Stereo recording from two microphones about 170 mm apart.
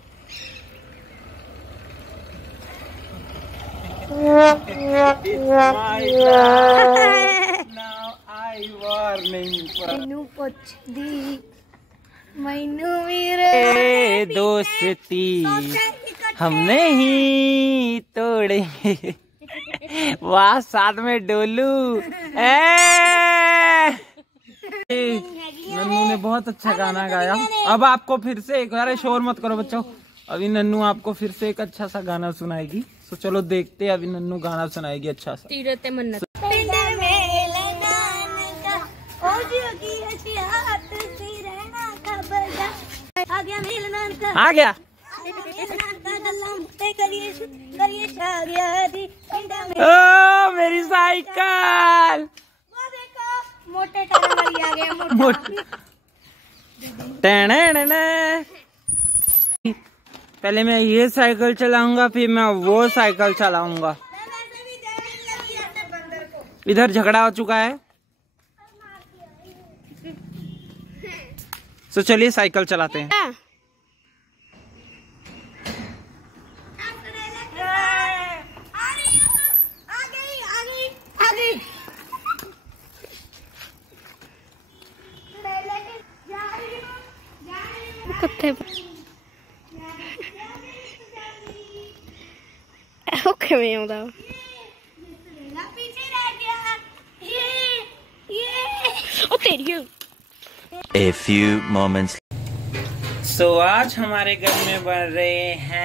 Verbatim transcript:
It's my love. Now I warning for मैनू पुछदी मैनू मेरे दोस्ती हम नहीं तोड़ेंगे। वाह साथ में डोलू। नन्नू ने बहुत अच्छा गाना गाया। अब आपको फिर से एक बार, शोर मत करो बच्चों, अभी नन्नू आपको फिर से एक अच्छा सा गाना सुनाएगी। तो चलो देखते हैं, अभी नन्नू गाना सुनाएगी अच्छा सा। तीरते मन्नत आ गया ओ मेरी साइकिल मोटे टायर वाली आ गया मोटे। पहले मैं ये साइकिल चलाऊंगा, फिर मैं वो साइकिल चलाऊंगा। इधर झगड़ा हो चुका है, तो चलिए साइकिल चलाते हैं। ओके मैं आऊंगा पीछे रह गया ये ये ओ तेरी। A few moments. So आज हमारे घर में बन रहे हैं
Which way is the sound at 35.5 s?
75° right (ahead or behind).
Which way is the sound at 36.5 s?
50° right (ahead or behind).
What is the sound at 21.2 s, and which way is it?
Speech, 5° left (ahead or behind).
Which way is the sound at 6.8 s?
15° left (ahead or behind).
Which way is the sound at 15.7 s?
65° left (ahead or behind).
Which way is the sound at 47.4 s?
15° left (ahead or behind).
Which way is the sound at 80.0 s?
15° right (ahead or behind).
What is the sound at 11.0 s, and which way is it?
Child singing, centre (ahead or behind).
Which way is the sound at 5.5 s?
Centre (ahead or behind).